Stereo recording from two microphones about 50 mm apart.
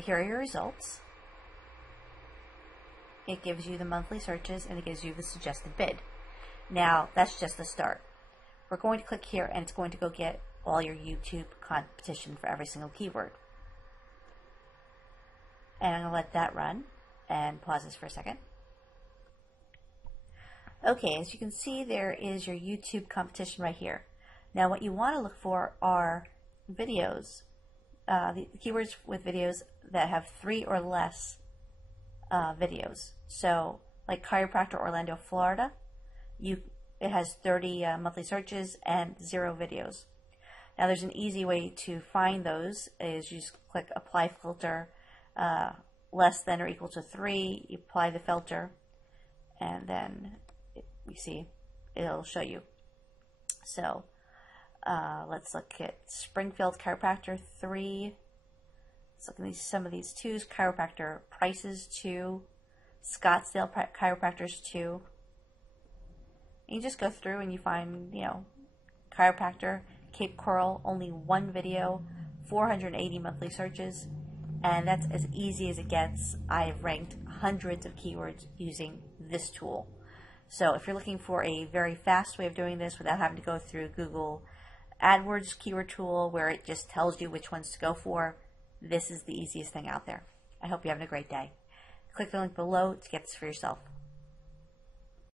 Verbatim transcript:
Here are your results. It gives you the monthly searches and it gives you the suggested bid. Now, that's just the start. We're going to click here and it's going to go get all your YouTube competition for every single keyword. And I'm going to let that run and pause this for a second. Okay, as you can see, there is your YouTube competition right here. Now, what you want to look for are videos, uh, the keywords with videos that have three or less uh, videos. So, like chiropractor Orlando, Florida, you it has thirty uh, monthly searches and zero videos. Now, there's an easy way to find those. Is you just click Apply Filter, uh, less than or equal to three. You apply the filter, and then it, you see it'll show you. So, uh, let's look at Springfield Chiropractor three. Let's look at these, some of these twos. Chiropractor Prices two, Scottsdale Chiropractors two. And you just go through and you find, you know, chiropractor, Cape Coral, only one video, four hundred eighty monthly searches, and that's as easy as it gets. I've ranked hundreds of keywords using this tool. So if you're looking for a very fast way of doing this without having to go through Google AdWords keyword tool where it just tells you which ones to go for, this is the easiest thing out there. I hope you're having a great day. Click the link below to get this for yourself.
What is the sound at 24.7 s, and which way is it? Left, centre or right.
A woman's voice, centre.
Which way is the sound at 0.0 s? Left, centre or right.
Left.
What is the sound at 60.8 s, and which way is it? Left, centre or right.
Speech, centre.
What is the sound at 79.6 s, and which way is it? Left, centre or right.
Speech, left.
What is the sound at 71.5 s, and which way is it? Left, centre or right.
Speech, centre.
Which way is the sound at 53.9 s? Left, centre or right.
Left.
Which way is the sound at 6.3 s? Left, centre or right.
Left.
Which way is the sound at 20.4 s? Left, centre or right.
Centre.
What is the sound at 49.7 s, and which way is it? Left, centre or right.
A woman's voice, centre.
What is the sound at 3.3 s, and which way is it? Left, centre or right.
Speech, left.